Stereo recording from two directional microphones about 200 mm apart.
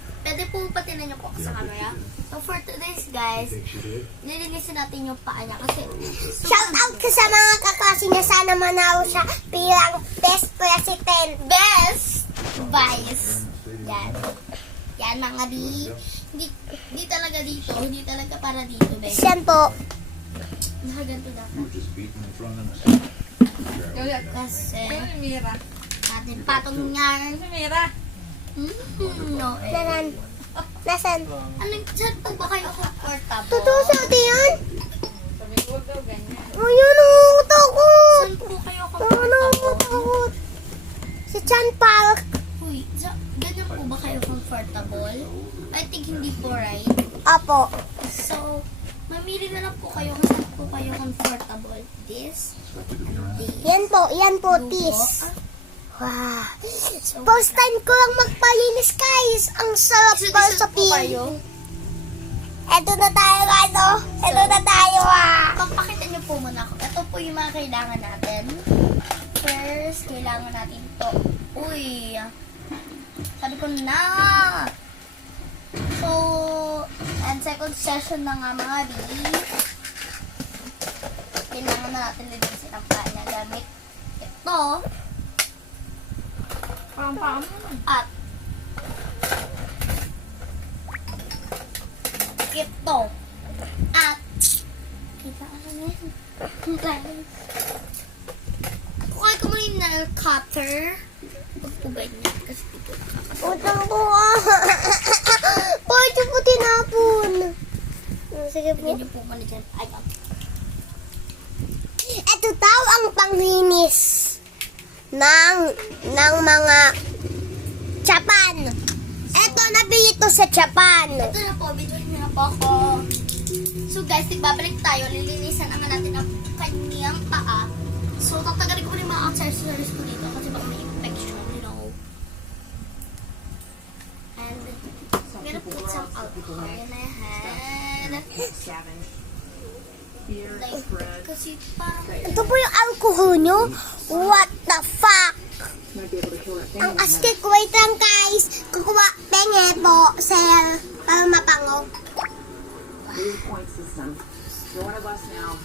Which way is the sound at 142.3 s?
10° right (ahead or behind).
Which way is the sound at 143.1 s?
5° left (ahead or behind).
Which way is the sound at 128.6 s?
30° right (ahead or behind).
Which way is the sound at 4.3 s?
25° right (ahead or behind).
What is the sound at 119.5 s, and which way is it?
A child's voice, 55° right (ahead or behind).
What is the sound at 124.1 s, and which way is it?
Speech, 25° right (ahead or behind).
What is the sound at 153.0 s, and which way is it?
Speech, 45° right (ahead or behind).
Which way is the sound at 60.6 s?
20° right (ahead or behind).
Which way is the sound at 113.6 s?
5° right (ahead or behind).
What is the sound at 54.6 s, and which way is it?
Child singing, 15° right (ahead or behind).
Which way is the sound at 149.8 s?
50° right (ahead or behind).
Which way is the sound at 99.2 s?
25° right (ahead or behind).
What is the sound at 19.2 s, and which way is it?
A child's voice, centre (ahead or behind).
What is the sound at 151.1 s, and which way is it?
A child's voice, 75° right (ahead or behind).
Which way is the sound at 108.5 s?
Centre (ahead or behind).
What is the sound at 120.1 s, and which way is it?
Speech, 15° right (ahead or behind).